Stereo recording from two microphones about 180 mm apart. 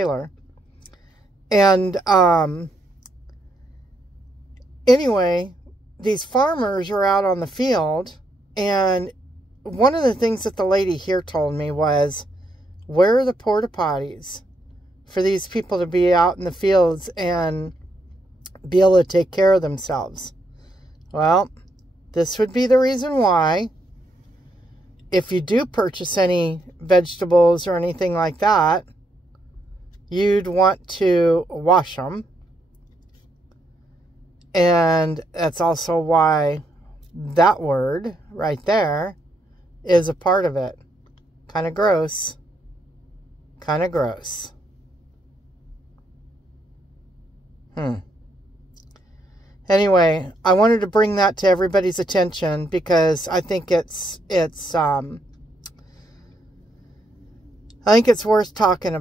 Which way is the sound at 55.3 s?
20° left (ahead or behind).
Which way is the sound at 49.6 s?
20° left (ahead or behind).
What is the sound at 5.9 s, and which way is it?
Speech, 25° left (ahead or behind).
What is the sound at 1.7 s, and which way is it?
Speech, 20° left (ahead or behind).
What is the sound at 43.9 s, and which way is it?
Speech, 20° left (ahead or behind).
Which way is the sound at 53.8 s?
25° left (ahead or behind).